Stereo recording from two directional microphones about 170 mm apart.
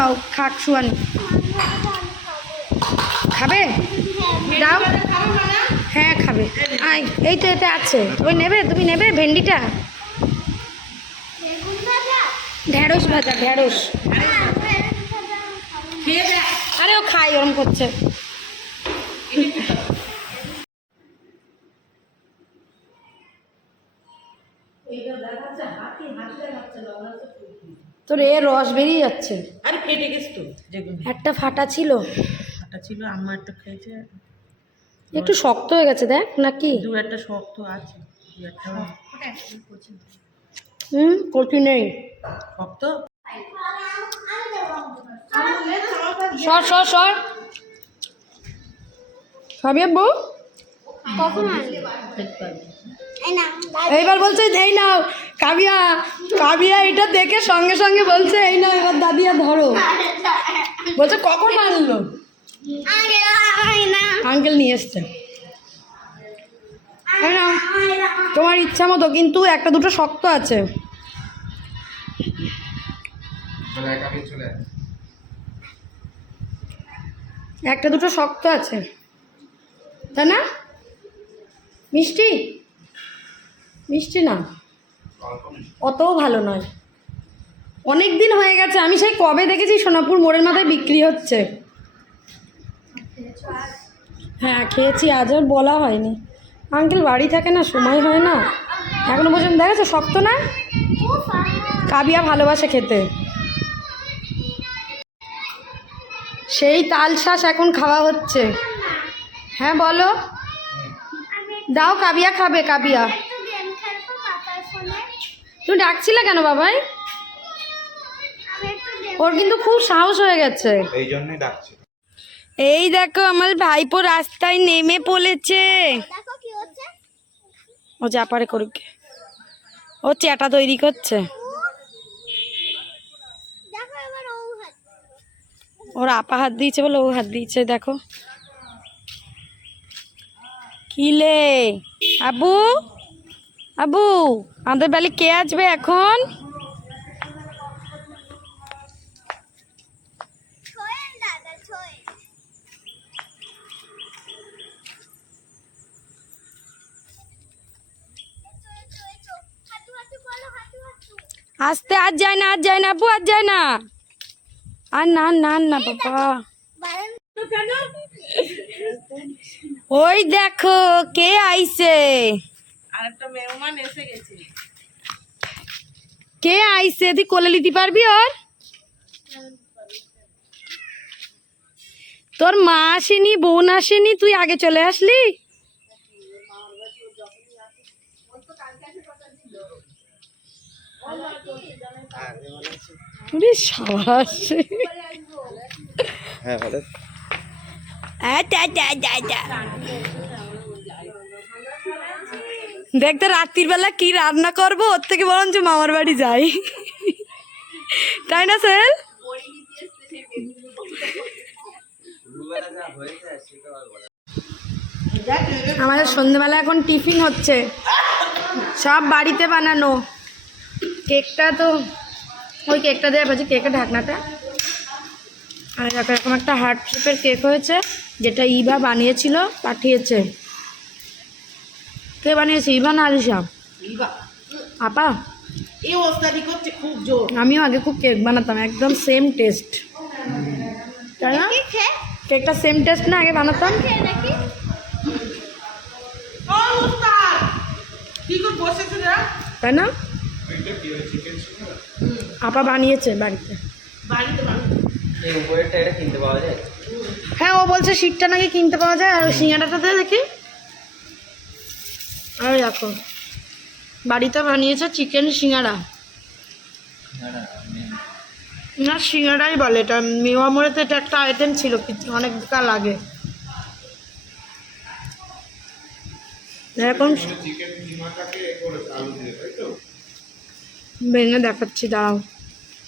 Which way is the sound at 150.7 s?
10° left (ahead or behind).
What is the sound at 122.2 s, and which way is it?
A woman's voice, centre (ahead or behind).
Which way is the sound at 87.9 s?
25° left (ahead or behind).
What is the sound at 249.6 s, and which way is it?
A woman's voice, 15° left (ahead or behind).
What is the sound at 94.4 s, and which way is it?
A woman's voice, 30° left (ahead or behind).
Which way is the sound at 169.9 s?
5° right (ahead or behind).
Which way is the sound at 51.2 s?
10° left (ahead or behind).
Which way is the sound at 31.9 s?
Centre (ahead or behind).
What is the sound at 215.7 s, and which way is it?
A woman's voice, 20° left (ahead or behind).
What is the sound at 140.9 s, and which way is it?
A woman's voice, 5° left (ahead or behind).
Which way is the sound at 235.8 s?
55° right (ahead or behind).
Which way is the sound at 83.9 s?
20° left (ahead or behind).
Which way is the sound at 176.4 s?
5° right (ahead or behind).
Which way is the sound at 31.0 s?
25° right (ahead or behind).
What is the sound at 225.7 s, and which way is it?
Speech, 5° left (ahead or behind).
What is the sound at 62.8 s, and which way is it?
Child singing, 10° right (ahead or behind).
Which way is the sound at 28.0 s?
15° right (ahead or behind).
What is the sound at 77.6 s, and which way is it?
A woman's voice, 10° left (ahead or behind).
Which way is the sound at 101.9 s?
15° left (ahead or behind).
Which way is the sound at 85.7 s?
15° left (ahead or behind).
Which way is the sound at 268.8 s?
Centre (ahead or behind).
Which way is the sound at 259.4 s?
5° left (ahead or behind).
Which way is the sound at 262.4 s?
10° left (ahead or behind).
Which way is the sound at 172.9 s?
40° right (ahead or behind).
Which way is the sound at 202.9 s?
10° right (ahead or behind).